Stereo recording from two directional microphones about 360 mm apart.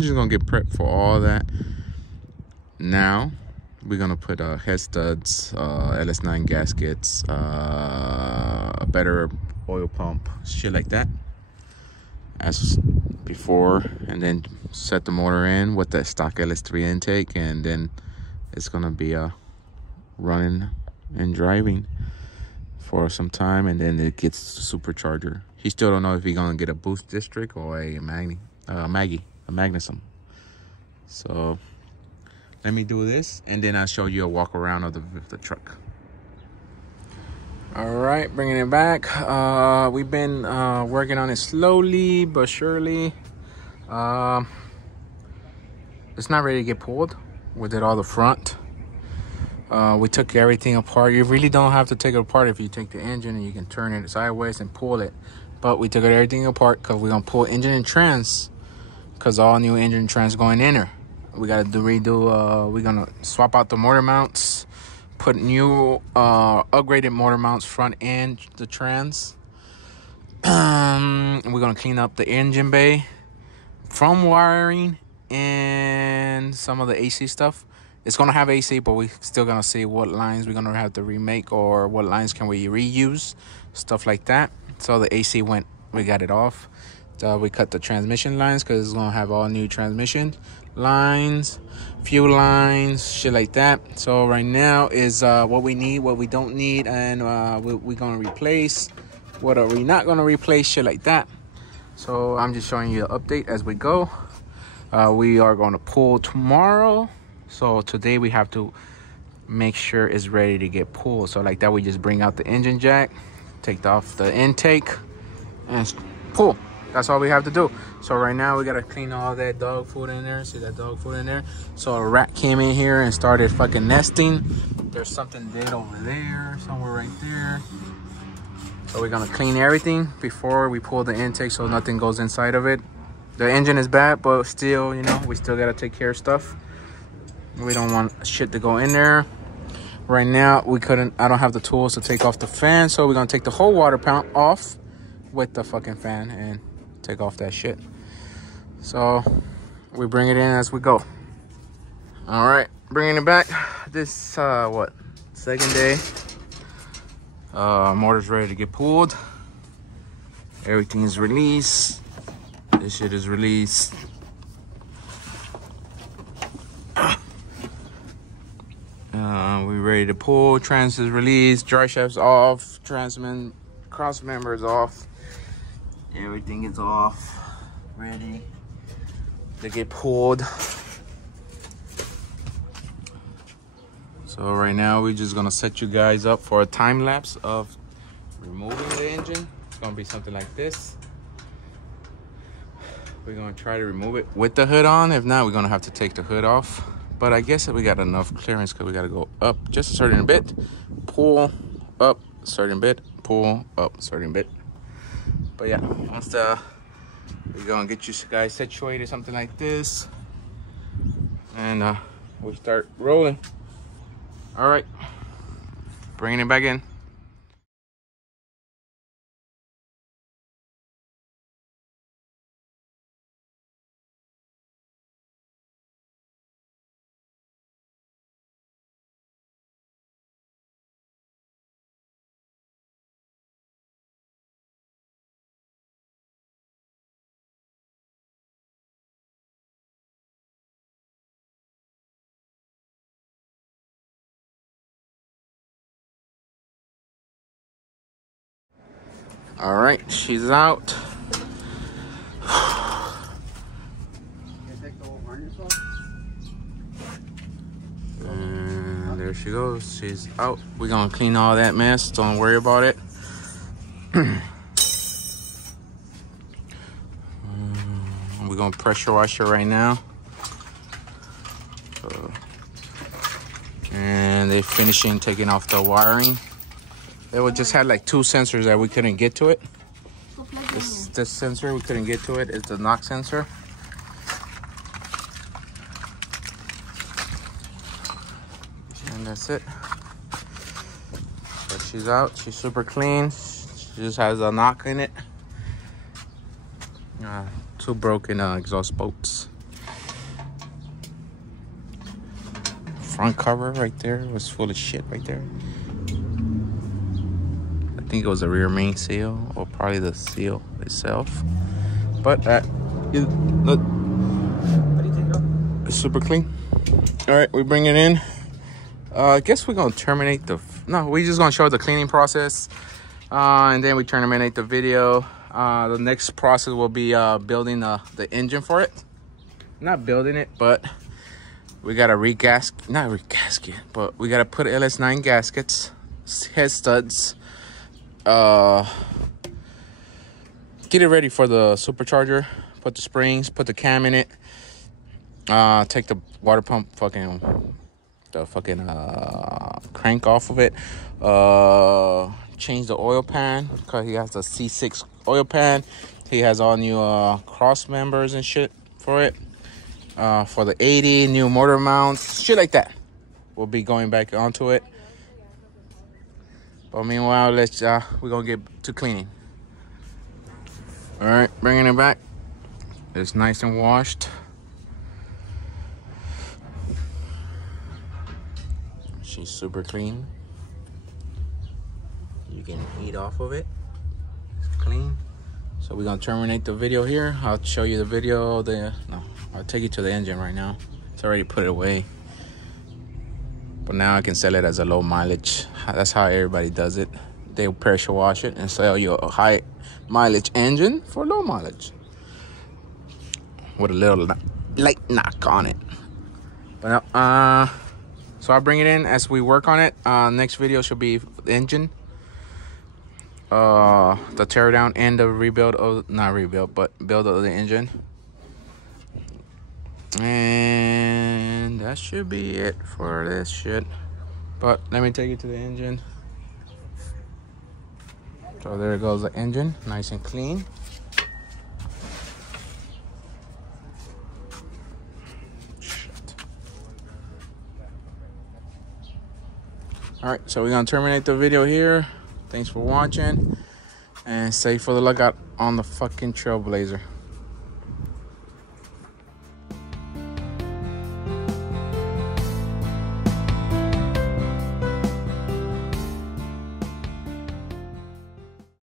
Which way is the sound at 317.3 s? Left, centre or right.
Centre.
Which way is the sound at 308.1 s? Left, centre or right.
Centre.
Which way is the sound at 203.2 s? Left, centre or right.
Right.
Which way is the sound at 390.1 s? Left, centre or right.
Centre.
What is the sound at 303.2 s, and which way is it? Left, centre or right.
Speech, centre.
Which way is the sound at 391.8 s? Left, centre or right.
Centre.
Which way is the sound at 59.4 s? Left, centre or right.
Right.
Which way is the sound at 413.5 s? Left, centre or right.
Right.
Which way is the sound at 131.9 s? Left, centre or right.
Centre.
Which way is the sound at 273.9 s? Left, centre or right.
Right.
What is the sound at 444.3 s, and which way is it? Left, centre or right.
Speech, right.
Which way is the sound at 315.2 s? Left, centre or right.
Centre.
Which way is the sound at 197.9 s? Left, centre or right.
Right.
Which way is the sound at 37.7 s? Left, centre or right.
Centre.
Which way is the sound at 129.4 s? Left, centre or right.
Centre.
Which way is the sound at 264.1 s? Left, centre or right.
Right.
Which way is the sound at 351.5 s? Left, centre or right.
Centre.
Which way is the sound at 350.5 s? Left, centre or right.
Right.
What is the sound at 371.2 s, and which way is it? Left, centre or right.
Speech, right.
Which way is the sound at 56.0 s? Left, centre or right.
Right.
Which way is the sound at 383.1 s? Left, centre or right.
Centre.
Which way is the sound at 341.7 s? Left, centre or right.
Centre.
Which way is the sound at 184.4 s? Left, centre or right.
Right.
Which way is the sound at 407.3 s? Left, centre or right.
Right.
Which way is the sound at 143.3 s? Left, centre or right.
Centre.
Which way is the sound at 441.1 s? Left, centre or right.
Right.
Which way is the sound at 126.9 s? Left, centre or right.
Centre.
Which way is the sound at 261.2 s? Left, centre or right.
Right.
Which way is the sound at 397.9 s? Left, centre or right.
Centre.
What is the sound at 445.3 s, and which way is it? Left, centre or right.
Speech, centre.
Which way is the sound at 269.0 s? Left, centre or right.
Right.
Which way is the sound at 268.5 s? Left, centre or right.
Right.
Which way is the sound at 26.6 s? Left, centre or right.
Centre.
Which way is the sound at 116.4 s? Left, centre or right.
Centre.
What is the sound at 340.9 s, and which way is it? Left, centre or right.
Speech, right.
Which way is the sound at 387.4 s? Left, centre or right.
Centre.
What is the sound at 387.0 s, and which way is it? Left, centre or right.
Speech, right.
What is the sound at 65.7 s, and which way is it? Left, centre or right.
Speech, right.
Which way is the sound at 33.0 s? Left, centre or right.
Right.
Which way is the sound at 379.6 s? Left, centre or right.
Centre.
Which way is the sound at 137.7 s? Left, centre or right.
Centre.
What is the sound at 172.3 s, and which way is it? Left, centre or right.
Speech, centre.